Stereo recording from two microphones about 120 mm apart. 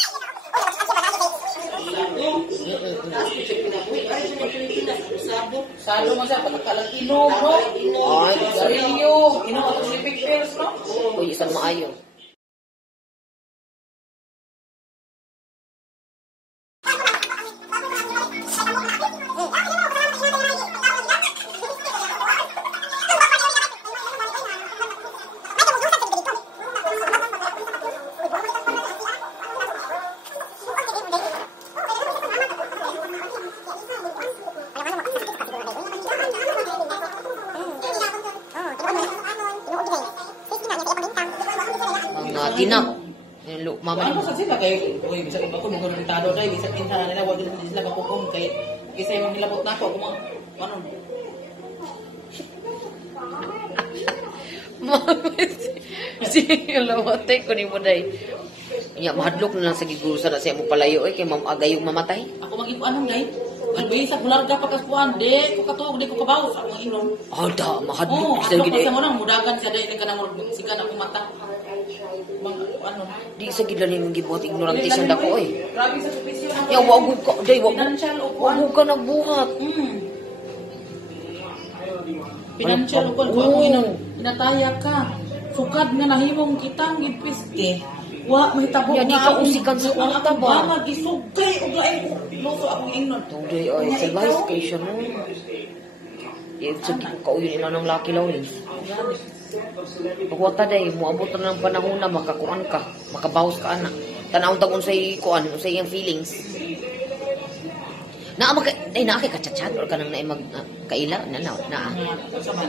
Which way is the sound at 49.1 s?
65° left (ahead or behind).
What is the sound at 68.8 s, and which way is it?
A woman's voice, 45° left (ahead or behind).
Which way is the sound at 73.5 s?
Centre (ahead or behind).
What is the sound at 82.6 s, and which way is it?
Speech, 80° left.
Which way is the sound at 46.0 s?
60° left (ahead or behind).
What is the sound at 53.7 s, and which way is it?
Chopping, 15° right (ahead or behind).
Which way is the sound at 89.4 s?
10° right (ahead or behind).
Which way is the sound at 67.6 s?
Centre (ahead or behind).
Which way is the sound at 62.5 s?
45° left (ahead or behind).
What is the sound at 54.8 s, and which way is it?
A man's voice, centre (ahead or behind).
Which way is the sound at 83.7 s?
35° left (ahead or behind).